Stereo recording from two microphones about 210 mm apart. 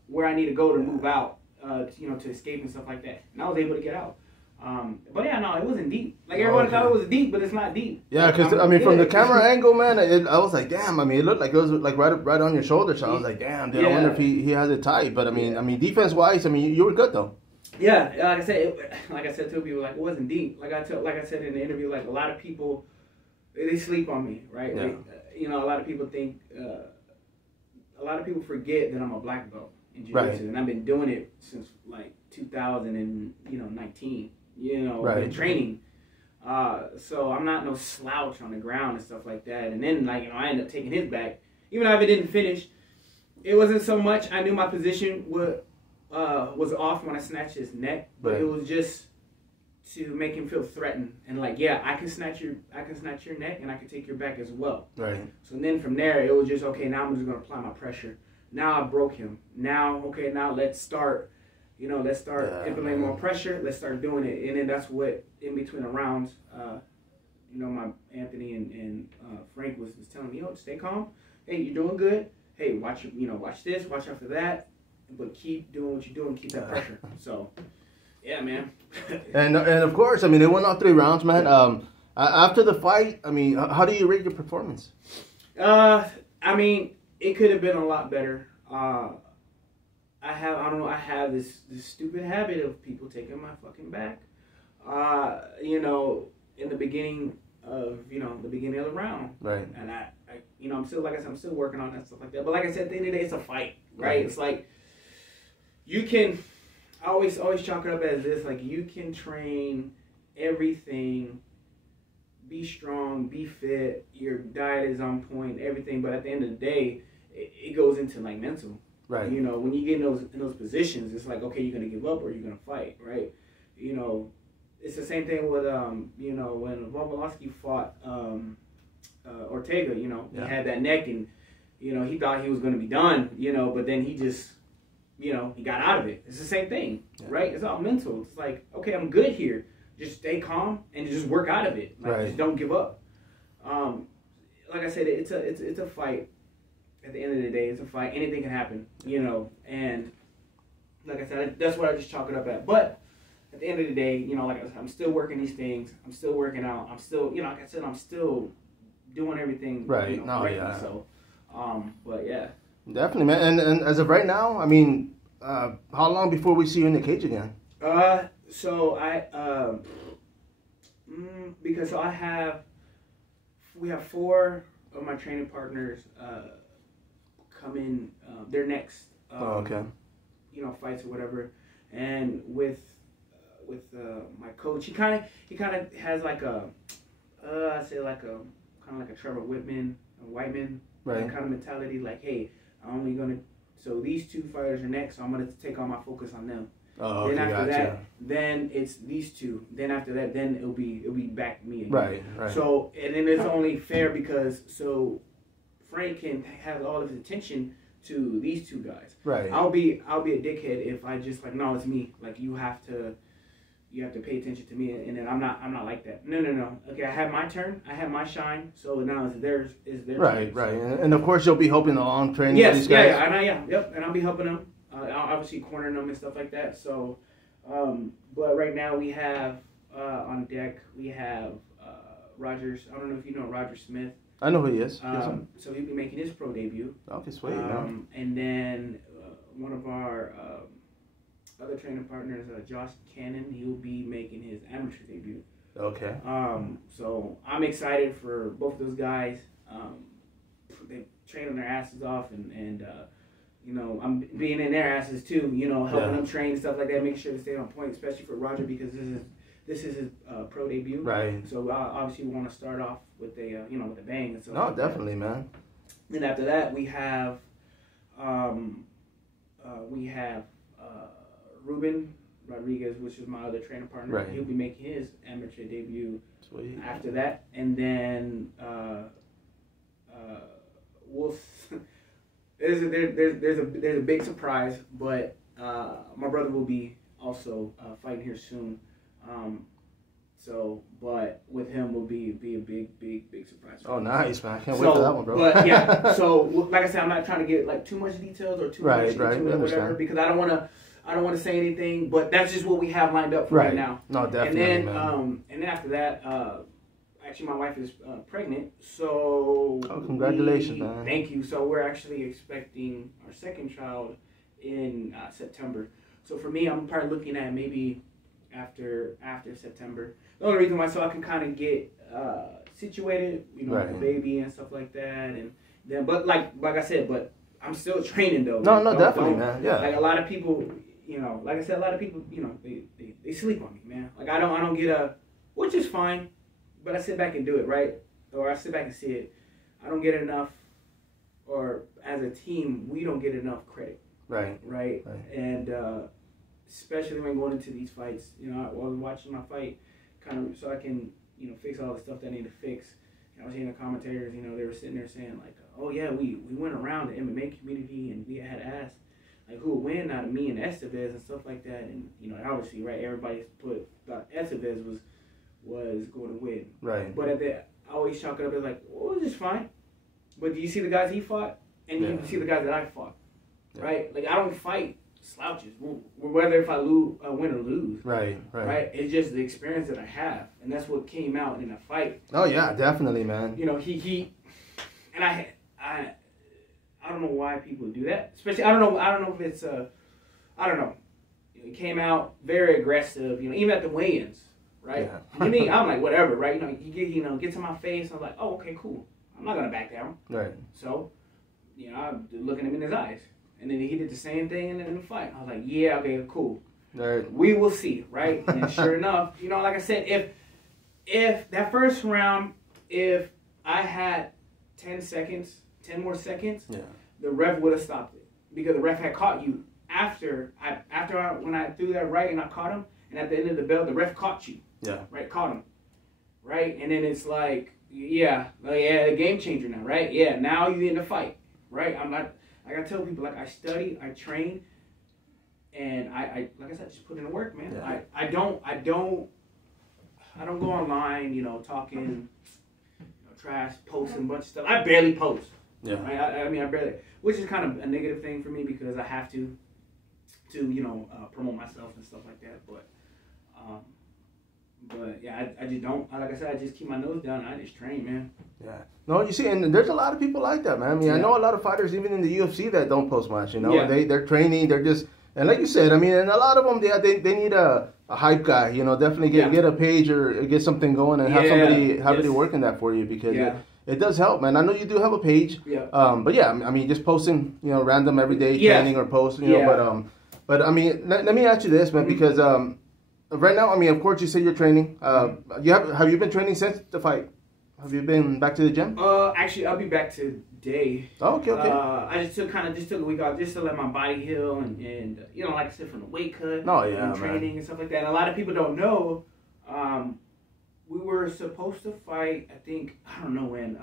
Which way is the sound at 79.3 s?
15° right (ahead or behind).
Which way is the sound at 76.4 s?
20° right (ahead or behind).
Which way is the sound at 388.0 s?
5° right (ahead or behind).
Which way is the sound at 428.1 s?
5° right (ahead or behind).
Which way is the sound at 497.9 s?
5° right (ahead or behind).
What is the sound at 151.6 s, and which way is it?
Speech, 5° right (ahead or behind).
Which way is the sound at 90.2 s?
5° right (ahead or behind).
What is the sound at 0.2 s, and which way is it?
A man's voice, 5° right (ahead or behind).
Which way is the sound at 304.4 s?
Centre (ahead or behind).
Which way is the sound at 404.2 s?
5° right (ahead or behind).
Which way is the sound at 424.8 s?
20° right (ahead or behind).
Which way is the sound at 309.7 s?
15° right (ahead or behind).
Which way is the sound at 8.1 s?
20° right (ahead or behind).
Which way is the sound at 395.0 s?
15° right (ahead or behind).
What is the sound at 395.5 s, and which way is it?
Speech, 5° right (ahead or behind).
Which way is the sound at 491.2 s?
20° right (ahead or behind).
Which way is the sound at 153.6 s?
5° right (ahead or behind).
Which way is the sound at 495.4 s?
5° right (ahead or behind).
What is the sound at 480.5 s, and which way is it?
A man's voice, 20° right (ahead or behind).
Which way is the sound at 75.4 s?
5° right (ahead or behind).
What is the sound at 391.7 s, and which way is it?
Speech, 5° right (ahead or behind).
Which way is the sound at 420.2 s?
5° right (ahead or behind).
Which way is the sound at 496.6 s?
20° right (ahead or behind).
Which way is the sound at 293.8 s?
15° right (ahead or behind).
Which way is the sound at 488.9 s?
5° right (ahead or behind).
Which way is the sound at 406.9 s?
15° right (ahead or behind).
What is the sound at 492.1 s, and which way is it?
Speech, 5° right (ahead or behind).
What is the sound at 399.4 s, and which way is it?
Speech, 5° right (ahead or behind).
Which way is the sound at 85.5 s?
5° right (ahead or behind).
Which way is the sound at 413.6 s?
5° right (ahead or behind).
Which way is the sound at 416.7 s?
20° right (ahead or behind).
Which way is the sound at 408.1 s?
5° right (ahead or behind).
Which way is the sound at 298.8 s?
20° right (ahead or behind).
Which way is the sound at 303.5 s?
20° right (ahead or behind).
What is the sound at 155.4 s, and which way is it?
Speech, 5° right (ahead or behind).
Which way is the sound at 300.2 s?
5° right (ahead or behind).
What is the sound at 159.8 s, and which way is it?
Speech, 20° right (ahead or behind).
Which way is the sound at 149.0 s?
20° right (ahead or behind).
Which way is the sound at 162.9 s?
20° right (ahead or behind).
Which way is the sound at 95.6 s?
5° right (ahead or behind).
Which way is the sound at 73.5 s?
5° right (ahead or behind).